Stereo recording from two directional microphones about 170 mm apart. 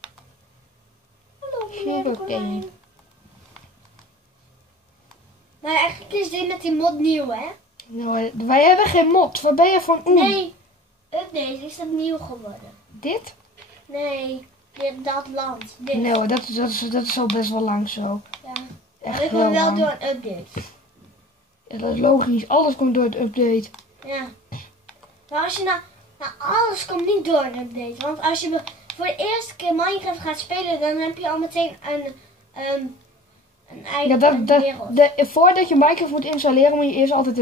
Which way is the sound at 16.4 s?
55° left (ahead or behind).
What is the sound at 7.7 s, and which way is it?
Speech, 55° left (ahead or behind).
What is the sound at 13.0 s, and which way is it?
Speech, 55° left (ahead or behind).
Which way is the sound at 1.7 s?
50° left (ahead or behind).